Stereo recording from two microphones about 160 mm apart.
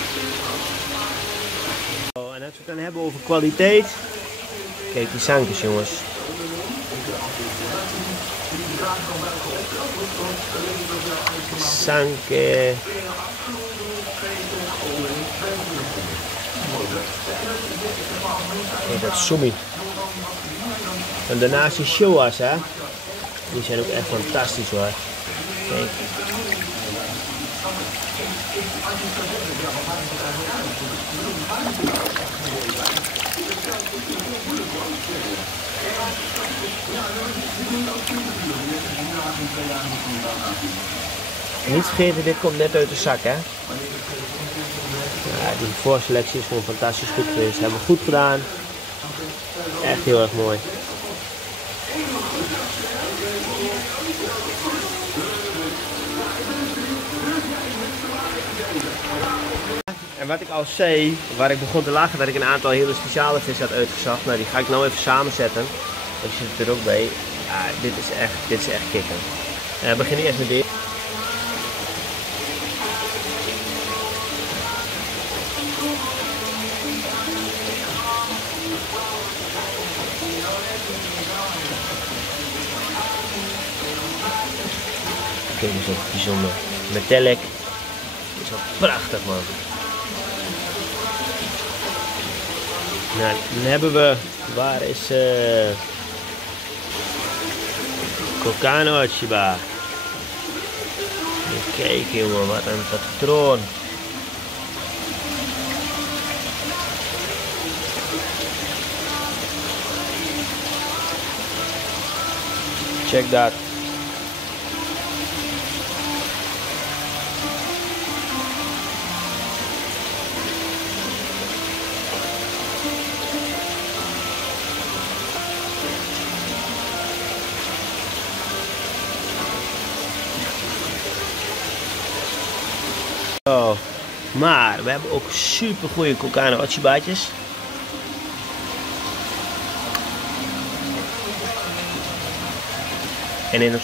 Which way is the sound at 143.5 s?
5° right (ahead or behind).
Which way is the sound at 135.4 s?
5° right (ahead or behind).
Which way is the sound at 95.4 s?
25° left (ahead or behind).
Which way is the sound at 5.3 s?
5° right (ahead or behind).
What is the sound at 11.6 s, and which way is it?
Speech, 5° right (ahead or behind).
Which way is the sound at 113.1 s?
5° right (ahead or behind).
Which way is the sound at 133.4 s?
5° left (ahead or behind).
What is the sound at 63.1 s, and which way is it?
Speech, 15° right (ahead or behind).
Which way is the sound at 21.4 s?
30° right (ahead or behind).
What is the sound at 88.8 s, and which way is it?
Speech, 5° right (ahead or behind).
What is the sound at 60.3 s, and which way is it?
Speech, 5° right (ahead or behind).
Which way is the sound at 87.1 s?
5° right (ahead or behind).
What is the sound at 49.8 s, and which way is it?
Speech, 15° right (ahead or behind).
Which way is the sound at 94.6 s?
40° left (ahead or behind).